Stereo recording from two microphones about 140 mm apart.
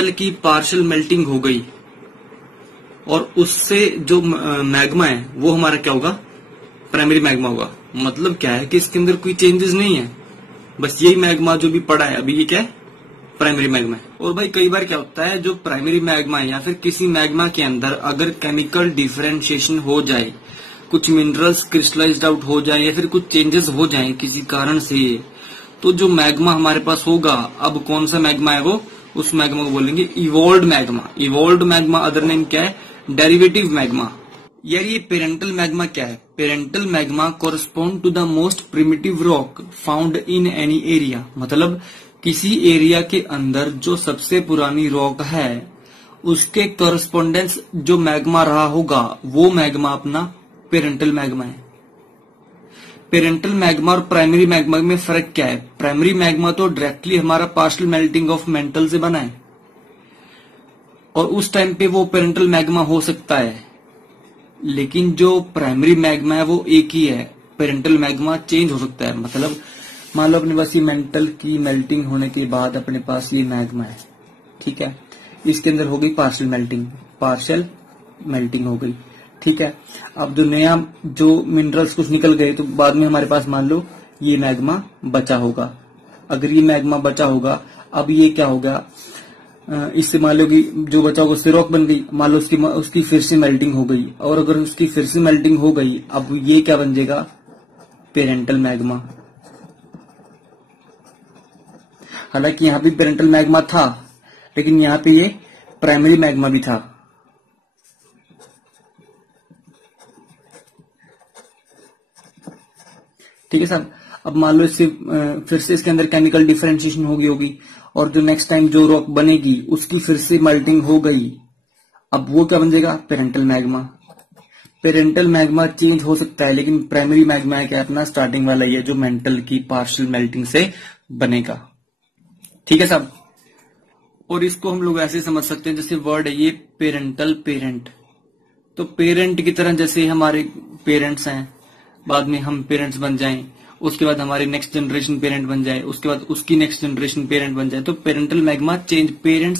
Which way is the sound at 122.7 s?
20° left (ahead or behind).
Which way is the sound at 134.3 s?
Centre (ahead or behind).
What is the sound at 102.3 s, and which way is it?
Speech, 25° left (ahead or behind).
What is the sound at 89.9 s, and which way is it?
Speech, 30° left (ahead or behind).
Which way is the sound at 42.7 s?
Centre (ahead or behind).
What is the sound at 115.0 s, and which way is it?
Speech, 30° left (ahead or behind).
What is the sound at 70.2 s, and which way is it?
Speech, 20° left (ahead or behind).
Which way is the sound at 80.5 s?
25° left (ahead or behind).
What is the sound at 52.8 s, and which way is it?
A man's voice, centre (ahead or behind).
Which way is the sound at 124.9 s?
25° left (ahead or behind).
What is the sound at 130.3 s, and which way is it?
A man's voice, centre (ahead or behind).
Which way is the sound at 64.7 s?
Centre (ahead or behind).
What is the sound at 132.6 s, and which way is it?
Speech, 15° left (ahead or behind).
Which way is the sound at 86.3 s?
30° left (ahead or behind).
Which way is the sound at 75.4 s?
25° left (ahead or behind).